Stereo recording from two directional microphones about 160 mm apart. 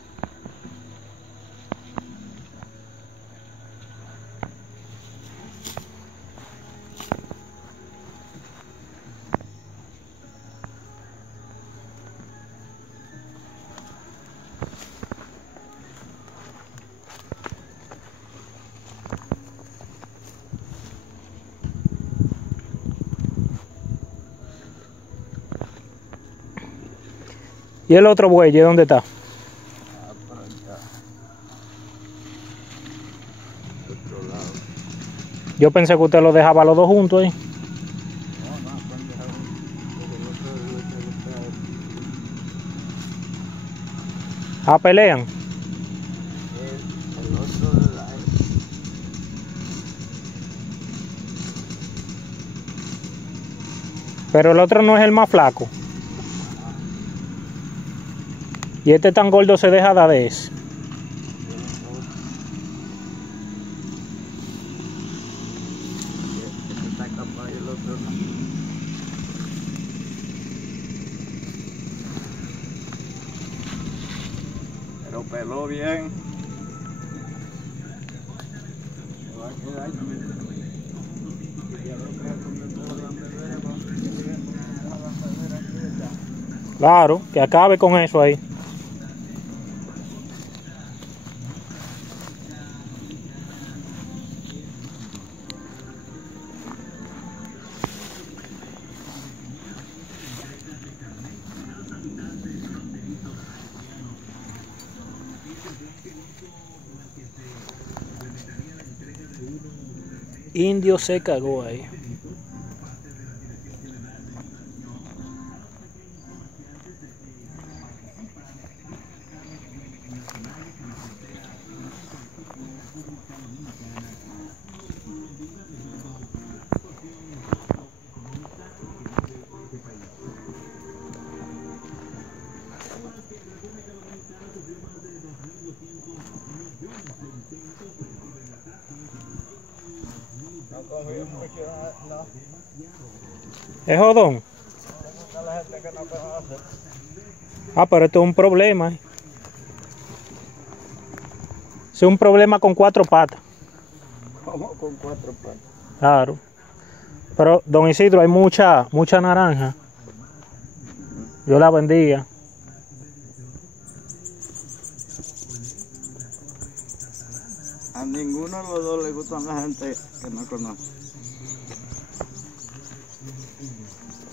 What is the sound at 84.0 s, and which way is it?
Vehicle, 20° left (ahead or behind).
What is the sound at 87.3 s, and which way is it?
Speech, 20° left (ahead or behind).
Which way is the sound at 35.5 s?
5° left (ahead or behind).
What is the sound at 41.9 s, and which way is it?
Vehicle, 25° left (ahead or behind).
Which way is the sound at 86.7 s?
20° left (ahead or behind).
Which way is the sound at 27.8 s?
15° left (ahead or behind).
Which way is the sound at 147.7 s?
20° left (ahead or behind).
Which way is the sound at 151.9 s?
20° left (ahead or behind).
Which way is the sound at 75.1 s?
10° right (ahead or behind).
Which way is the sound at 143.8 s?
25° left (ahead or behind).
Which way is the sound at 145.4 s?
15° left (ahead or behind).